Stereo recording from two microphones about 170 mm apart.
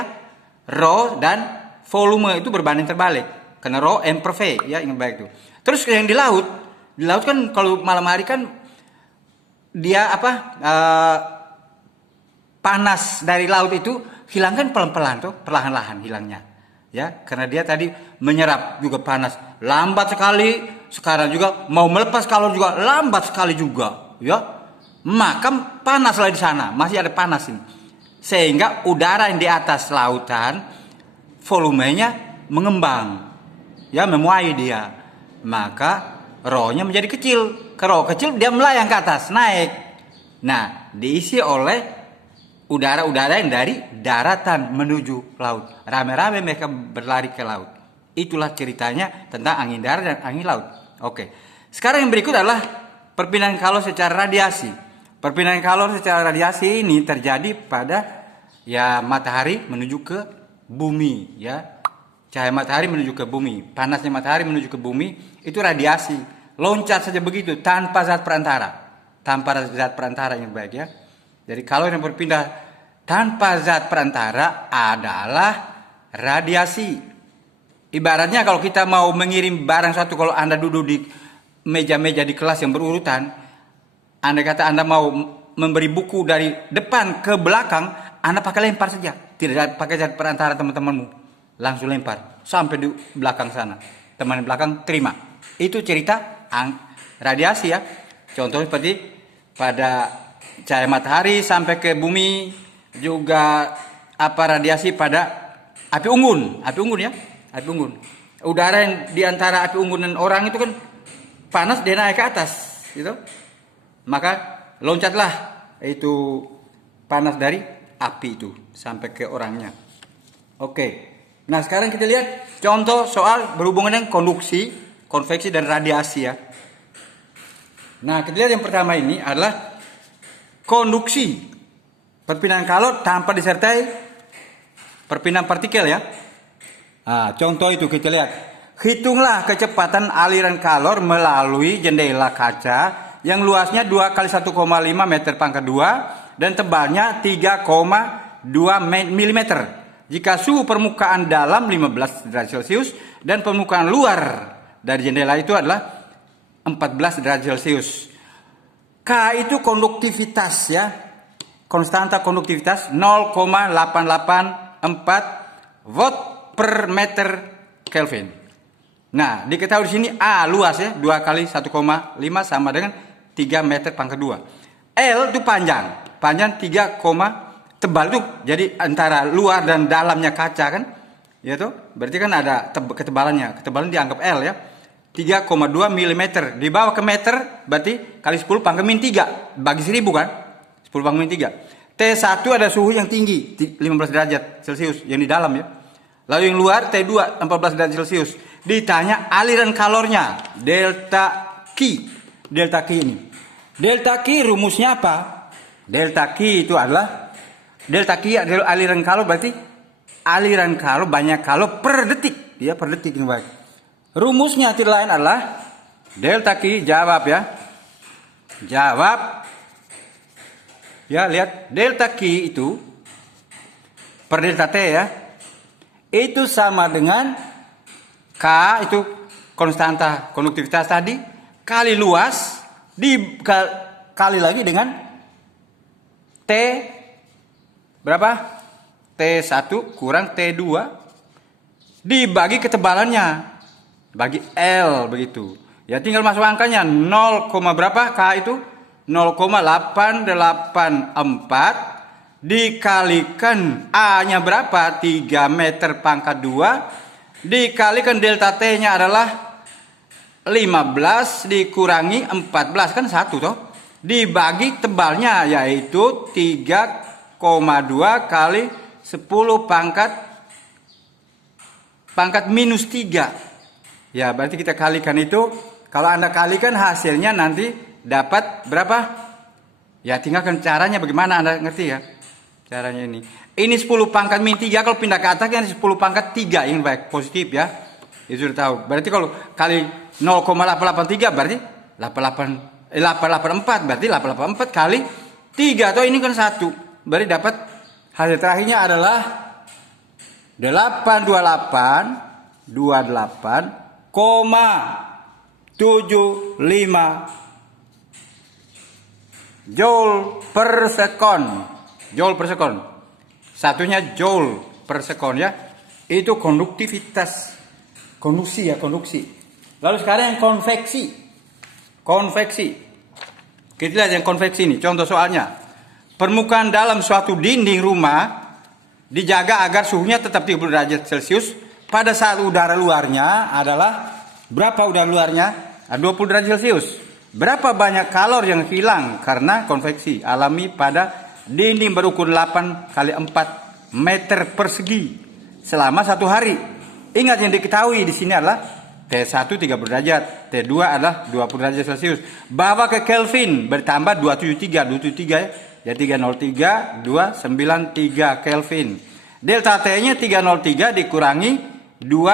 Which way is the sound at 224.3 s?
10° right (ahead or behind).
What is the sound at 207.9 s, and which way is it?
A man's voice, 10° right (ahead or behind).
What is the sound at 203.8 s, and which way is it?
A man's voice, 35° right (ahead or behind).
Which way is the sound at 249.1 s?
Centre (ahead or behind).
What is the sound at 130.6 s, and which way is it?
A man's voice, 5° left (ahead or behind).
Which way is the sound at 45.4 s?
5° left (ahead or behind).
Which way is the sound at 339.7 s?
10° right (ahead or behind).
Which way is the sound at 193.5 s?
10° right (ahead or behind).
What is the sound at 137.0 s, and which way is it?
A man's voice, 35° right (ahead or behind).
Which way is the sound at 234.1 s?
20° right (ahead or behind).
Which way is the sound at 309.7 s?
15° right (ahead or behind).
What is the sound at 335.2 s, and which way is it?
A man's voice, 20° right (ahead or behind).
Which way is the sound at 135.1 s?
5° right (ahead or behind).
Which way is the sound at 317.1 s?
15° right (ahead or behind).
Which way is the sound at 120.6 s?
15° right (ahead or behind).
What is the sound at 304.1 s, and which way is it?
A man's voice, 40° right (ahead or behind).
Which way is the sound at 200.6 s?
10° right (ahead or behind).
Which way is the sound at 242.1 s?
5° right (ahead or behind).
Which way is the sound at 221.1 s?
5° right (ahead or behind).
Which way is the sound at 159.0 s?
10° right (ahead or behind).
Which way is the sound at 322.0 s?
20° right (ahead or behind).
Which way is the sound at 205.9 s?
15° right (ahead or behind).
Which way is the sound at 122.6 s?
5° right (ahead or behind).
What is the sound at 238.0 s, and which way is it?
A man's voice, 10° right (ahead or behind).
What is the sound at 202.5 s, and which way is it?
A man's voice, 10° right (ahead or behind).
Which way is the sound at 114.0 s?
5° right (ahead or behind).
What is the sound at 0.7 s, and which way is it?
A man's voice, centre (ahead or behind).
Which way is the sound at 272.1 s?
Centre (ahead or behind).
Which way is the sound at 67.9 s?
Centre (ahead or behind).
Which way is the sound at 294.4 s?
Centre (ahead or behind).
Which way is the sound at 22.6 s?
Centre (ahead or behind).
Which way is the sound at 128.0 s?
25° right (ahead or behind).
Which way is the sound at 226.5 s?
20° right (ahead or behind).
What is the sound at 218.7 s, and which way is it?
A man's voice, 10° right (ahead or behind).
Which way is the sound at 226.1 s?
15° right (ahead or behind).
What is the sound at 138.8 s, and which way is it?
A man's voice, 20° right (ahead or behind).